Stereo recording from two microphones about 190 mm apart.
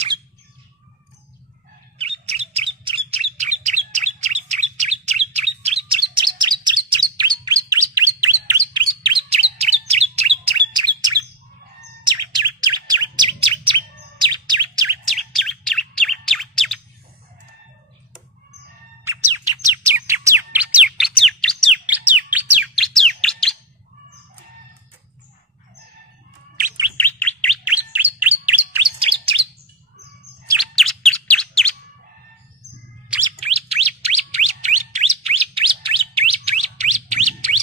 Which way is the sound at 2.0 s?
35° right (ahead or behind).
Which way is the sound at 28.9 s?
30° right (ahead or behind).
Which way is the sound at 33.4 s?
30° right (ahead or behind).